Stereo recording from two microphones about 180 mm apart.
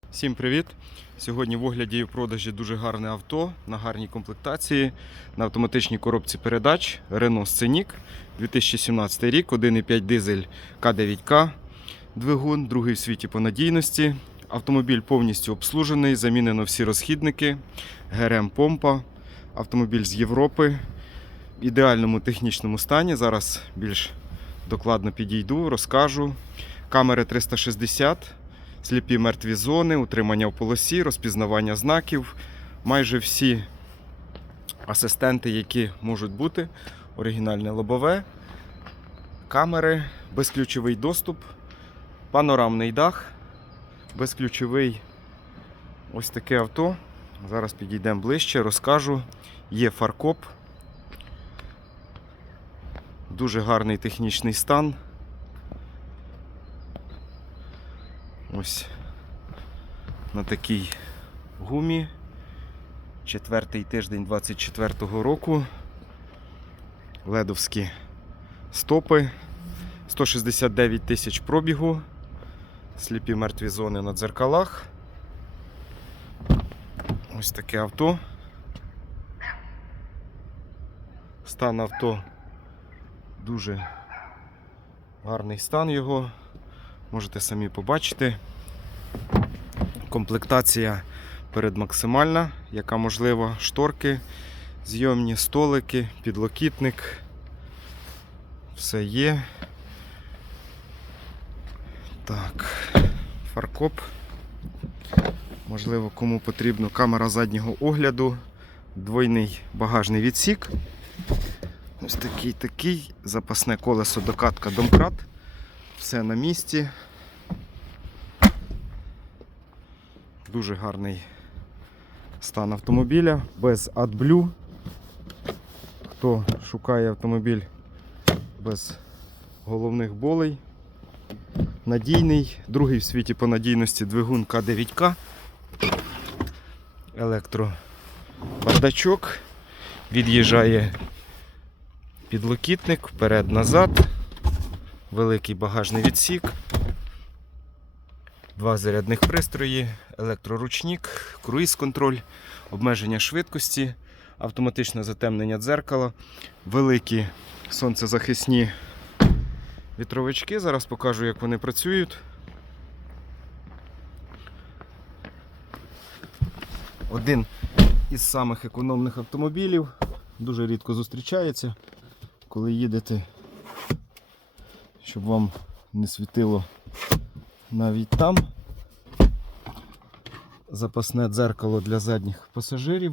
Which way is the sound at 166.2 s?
15° right (ahead or behind).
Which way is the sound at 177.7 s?
30° left (ahead or behind).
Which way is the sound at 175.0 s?
30° left (ahead or behind).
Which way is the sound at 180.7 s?
25° left (ahead or behind).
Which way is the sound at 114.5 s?
5° right (ahead or behind).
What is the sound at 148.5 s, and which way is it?
Speech, 10° left (ahead or behind).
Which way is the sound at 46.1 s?
10° left (ahead or behind).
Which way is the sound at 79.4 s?
90° right.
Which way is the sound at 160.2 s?
5° right (ahead or behind).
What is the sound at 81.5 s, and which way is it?
Speech, 5° left (ahead or behind).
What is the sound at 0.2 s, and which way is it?
Speech, centre (ahead or behind).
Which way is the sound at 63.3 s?
10° left (ahead or behind).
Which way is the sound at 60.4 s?
10° right (ahead or behind).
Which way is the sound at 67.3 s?
Centre (ahead or behind).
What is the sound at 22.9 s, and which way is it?
Speech, centre (ahead or behind).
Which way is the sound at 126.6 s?
10° right (ahead or behind).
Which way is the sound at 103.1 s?
5° right (ahead or behind).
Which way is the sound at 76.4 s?
25° right (ahead or behind).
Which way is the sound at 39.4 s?
Centre (ahead or behind).